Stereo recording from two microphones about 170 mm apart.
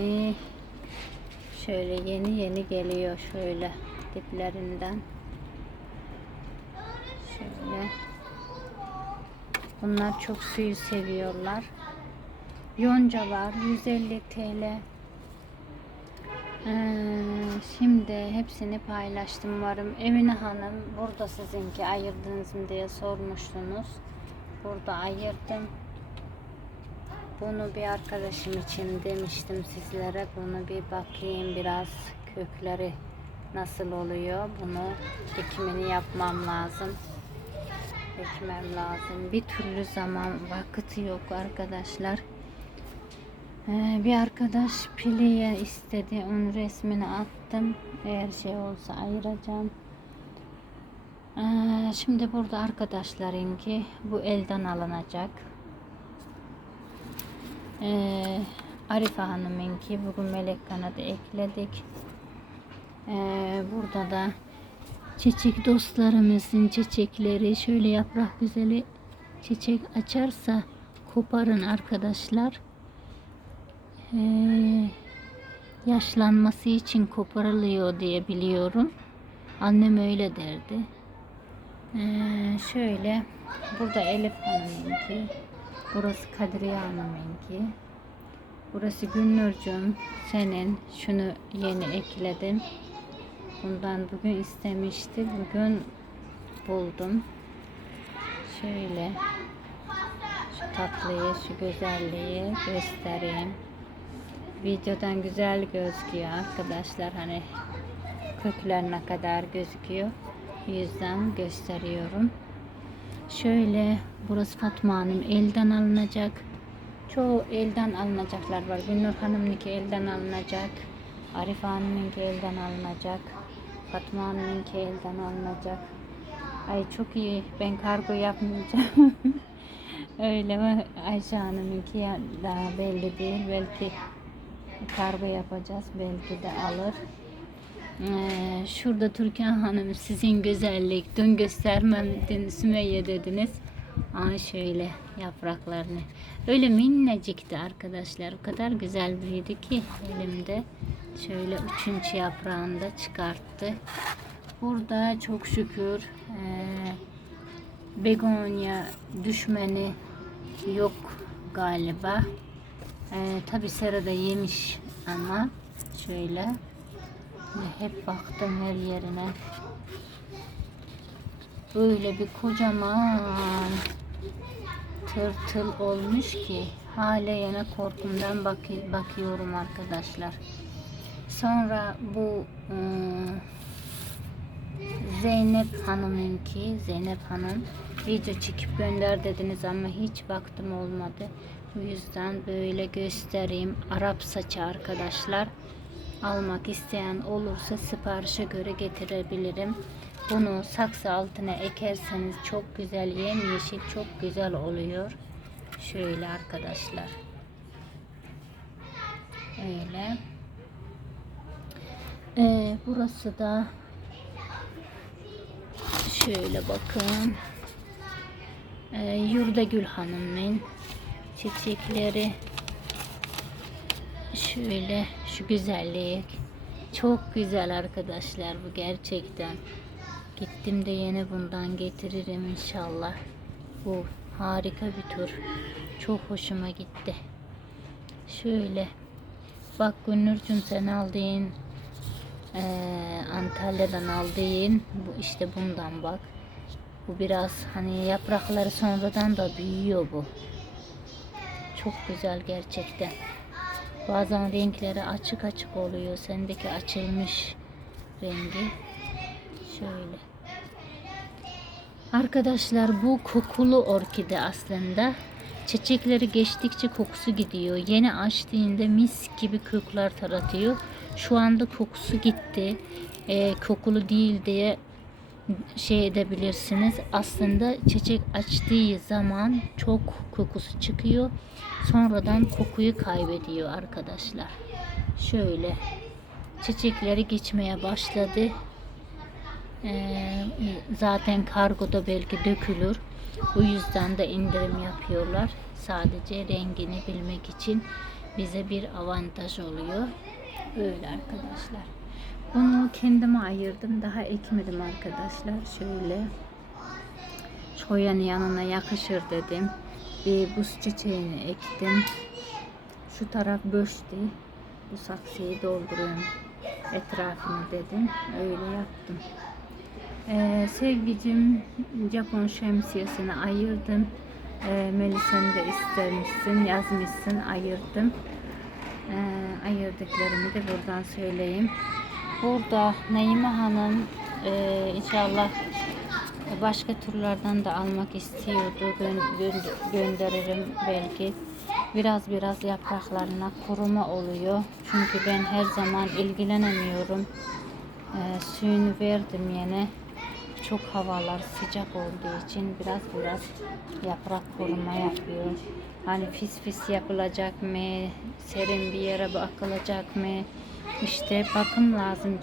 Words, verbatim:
Şöyle yeni yeni geliyor şöyle diplerinden. Şöyle. Bunlar çok suyu seviyorlar. Yonca var yüz elli TL. Ee, şimdi hepsini paylaştım varım. Emine Hanım burada sizinki ayırdınız mı diye sormuştunuz. Burada ayırdım. Bunu bir arkadaşım için demiştim sizlere. Bunu bir bakayım biraz kökleri nasıl oluyor. Bunu ekimini yapmam lazım. Ekmem lazım. Bir türlü zaman vakti yok arkadaşlar. Ee, bir arkadaş piliye istedi. Onun resmini attım. Eğer şey olsa ayıracağım. Ee, şimdi burada arkadaşlarınki bu elden alınacak. Ee, Arife Hanım'ınki bugün melek kanadı ekledik. Ee, burada da çiçek dostlarımızın çiçekleri şöyle yaprak güzeli çiçek açarsa koparın arkadaşlar. Ee, yaşlanması için koparılıyor diye biliyorum. Annem öyle derdi. Ee, şöyle burada Elif Hanım'ınki, burası Kadriye Hanım'ınki, burası Gülnurcuğum senin. Şunu yeni ekledim. Bundan bugün istemişti. Bugün buldum. Şöyle şu tatlıyı, şu güzelliği göstereyim. Videodan güzel gözüküyor arkadaşlar. Hani köklerine kadar gözüküyor. O yüzden gösteriyorum. Şöyle burası Fatma Hanım elden alınacak. Çoğu elden alınacaklar var. Gülnur Hanım'ınki elden alınacak. Arife Hanım'ınki elden alınacak. Fatma Hanım'ınki elden alınacak. Ay çok iyi. Ben kargo yapmayacağım. Öyle mi? Ayşe Hanım'ınki daha belli değil. Belki kargo yapacağız. Belki de alır. Ee, şurada Türkan Hanım sizin güzellik. Dün göstermem dediniz. Sümeyye dediniz. Aa şöyle yapraklarını. Öyle minnecikti arkadaşlar. O kadar güzel büyüdü ki elimde. Şöyle üçüncü yaprağını da çıkarttı. Burada çok şükür e, begonya düşmeni yok galiba. E, tabi serada yemiş ama şöyle hep baktım her yerine. Böyle bir kocaman tırtıl olmuş ki hala yine korkumdan bak bakıyorum arkadaşlar. Sonra bu ıı, Zeynep Hanım'ınki, Zeynep Hanım video çekip gönder dediniz ama hiç baktım olmadı. Bu yüzden böyle göstereyim. Arap saçı arkadaşlar. almak isteyen olursa siparişe göre getirebilirim. Bunu saksı altına ekerseniz çok güzel, yemyeşil, çok güzel oluyor. Şöyle arkadaşlar. Öyle. Ee, burası da şöyle bakın. Ee, Yurdagül Hanım'ın çiçekleri. Şöyle şu güzellik. Çok güzel arkadaşlar bu gerçekten. Gittim de yine bundan getiririm inşallah. Bu harika bir tür. Çok hoşuma gitti. Şöyle. Bak Gülnur'cum sen aldığın Ee, Antalya'dan aldığın bu işte bundan bak. Bu biraz hani yaprakları sonradan da büyüyor bu. Çok güzel gerçekten. Bazen renkleri açık açık oluyor. Sendeki açılmış rengi. Şöyle. Arkadaşlar bu kokulu orkide aslında. Çiçekleri geçtikçe kokusu gidiyor. Yeni açtığında mis gibi kökler taratıyor. Şu anda kokusu gitti. Ee, kokulu değil diye şey edebilirsiniz. Aslında çiçek açtığı zaman çok kokusu çıkıyor. Sonradan kokuyu kaybediyor arkadaşlar. Şöyle. Çiçekleri geçmeye başladı. Ee, zaten kargoda belki dökülür. Bu yüzden de indirim yapıyorlar. Sadece rengini bilmek için bize bir avantaj oluyor. Böyle arkadaşlar. Bunu kendime ayırdım. Daha ekmedim arkadaşlar. Şöyle. Şoyanın yanına yakışır dedim. Bir buz çiçeğini ektim. Şu taraf boştu. Bu saksıyı dolduruyorum. Etrafını dedim. Öyle yaptım. Ee, sevgicim Japon şemsiyesini ayırdım. Ee, Melisa'nı da istemişsin, yazmışsın, ayırdım. Ee, ayırdıklarımı da buradan söyleyeyim. Burada Naime Hanım e, inşallah başka turlardan da almak istiyordu. Gö- gö- gönderirim belki. Biraz biraz yapraklarına kuruma oluyor. Çünkü ben her zaman ilgilenemiyorum. Ee, suyunu verdim yine. Çok havalar sıcak olduğu için biraz biraz yaprak kuruma yapıyor. Hani fis fis yapılacak mı? Serin bir yere bakılacak mı? İşte bakım lazım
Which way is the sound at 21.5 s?
15° right (ahead or behind).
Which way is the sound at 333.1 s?
Centre (ahead or behind).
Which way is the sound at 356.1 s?
10° right (ahead or behind).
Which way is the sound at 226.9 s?
5° right (ahead or behind).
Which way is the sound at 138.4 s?
5° right (ahead or behind).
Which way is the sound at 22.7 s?
15° right (ahead or behind).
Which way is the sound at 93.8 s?
5° right (ahead or behind).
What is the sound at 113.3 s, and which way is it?
A woman's voice, 5° left (ahead or behind).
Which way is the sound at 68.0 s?
5° right (ahead or behind).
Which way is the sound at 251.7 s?
5° right (ahead or behind).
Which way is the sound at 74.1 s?
10° right (ahead or behind).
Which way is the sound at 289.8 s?
Centre (ahead or behind).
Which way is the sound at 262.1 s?
5° right (ahead or behind).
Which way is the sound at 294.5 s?
10° right (ahead or behind).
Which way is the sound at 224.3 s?
10° left (ahead or behind).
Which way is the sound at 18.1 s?
5° right (ahead or behind).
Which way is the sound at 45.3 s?
5° left (ahead or behind).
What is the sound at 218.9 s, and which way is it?
A woman's voice, 5° left (ahead or behind).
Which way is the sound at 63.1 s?
10° right (ahead or behind).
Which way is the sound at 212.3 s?
15° right (ahead or behind).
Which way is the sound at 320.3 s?
10° right (ahead or behind).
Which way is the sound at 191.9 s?
10° right (ahead or behind).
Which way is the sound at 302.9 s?
10° right (ahead or behind).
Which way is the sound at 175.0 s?
20° right (ahead or behind).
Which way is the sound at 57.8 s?
Centre (ahead or behind).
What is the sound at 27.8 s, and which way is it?
A woman's voice, 15° right (ahead or behind).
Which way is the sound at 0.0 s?
15° right (ahead or behind).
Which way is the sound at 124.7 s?
15° right (ahead or behind).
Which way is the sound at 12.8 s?
10° right (ahead or behind).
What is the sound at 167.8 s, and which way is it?
Speech, 25° right (ahead or behind).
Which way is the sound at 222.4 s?
40° left (ahead or behind).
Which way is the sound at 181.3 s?
10° right (ahead or behind).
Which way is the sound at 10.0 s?
10° right (ahead or behind).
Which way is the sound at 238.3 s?
5° right (ahead or behind).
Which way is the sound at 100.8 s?
10° right (ahead or behind).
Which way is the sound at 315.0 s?
10° right (ahead or behind).